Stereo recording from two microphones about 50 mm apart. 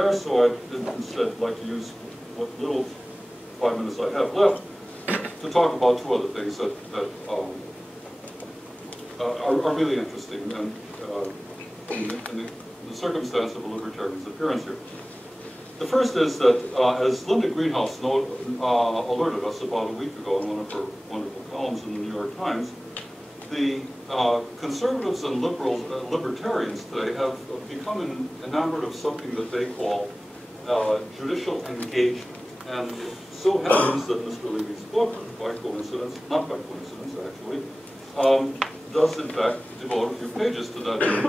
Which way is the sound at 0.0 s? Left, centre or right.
Centre.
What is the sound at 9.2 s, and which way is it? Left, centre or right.
Speech, centre.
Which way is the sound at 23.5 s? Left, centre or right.
Centre.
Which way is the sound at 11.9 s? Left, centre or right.
Left.